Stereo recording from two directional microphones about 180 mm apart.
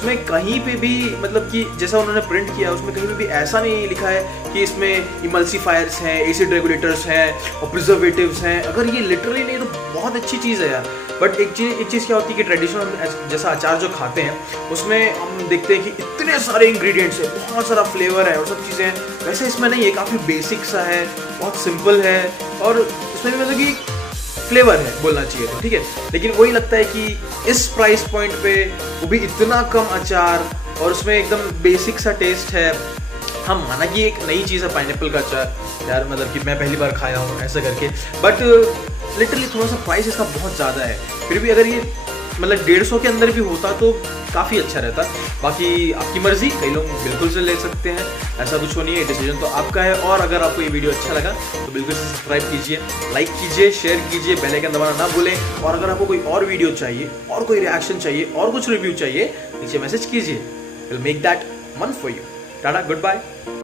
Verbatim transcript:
इसमें कहीं पे भी मतलब कि जैसा उन्होंने प्रिंट किया उसमें कहीं पे भी ऐसा नहीं लिखा है कि इसमें इमल्सिफायर्स हैं, एसिड रेगुलेटर्स हैं और प्रिजर्वेटिव्स हैं। अगर ये लिटरली नहीं तो बहुत अच्छी चीज़ है यार। बट एक चीज़ एक चीज़ क्या होती है कि ट्रेडिशनल जैसा अचार जो खाते हैं उसमें हम देखते हैं कि इतने सारे इंग्रेडिएंट्स हैं, बहुत सारा फ्लेवर है और सब चीज़ें हैं। वैसे इसमें नहीं, ये काफ़ी बेसिक सा है, बहुत सिंपल है और इसमें भी मतलब कि फ्लेवर है बोलना चाहिए तो ठीक है। लेकिन वही लगता है कि इस प्राइस पॉइंट पे वो भी इतना कम अचार और उसमें एकदम बेसिक सा टेस्ट है। हम माना कि एक नई चीज़ है पाइनएप्पल का अचार यार, मतलब कि मैं पहली बार खाया हूँ ऐसा करके, बट लिटरली थोड़ा सा प्राइस इसका बहुत ज़्यादा है। फिर भी अगर ये मतलब डेढ़ सौ के अंदर भी होता तो काफ़ी अच्छा रहता। बाकी आपकी मर्ज़ी, कई लोग बिल्कुल से ले सकते हैं, ऐसा कुछ नहीं है, डिसीजन तो आपका है। और अगर आपको ये वीडियो अच्छा लगा तो बिल्कुल से सब्सक्राइब कीजिए, लाइक कीजिए, शेयर कीजिए, बेल आइकन दबाना ना भूलें। और अगर आपको कोई और वीडियो चाहिए और कोई रिएक्शन चाहिए और कुछ रिव्यू चाहिए नीचे मैसेज कीजिए, will make that one for you. Tata, good bye.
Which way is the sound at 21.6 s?
15° right (ahead or behind).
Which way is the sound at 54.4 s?
Centre (ahead or behind).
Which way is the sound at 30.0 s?
15° right (ahead or behind).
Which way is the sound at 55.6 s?
15° right (ahead or behind).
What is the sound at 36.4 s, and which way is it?
Speech, 10° right (ahead or behind).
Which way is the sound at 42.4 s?
15° right (ahead or behind).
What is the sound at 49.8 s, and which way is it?
Speech, 15° right (ahead or behind).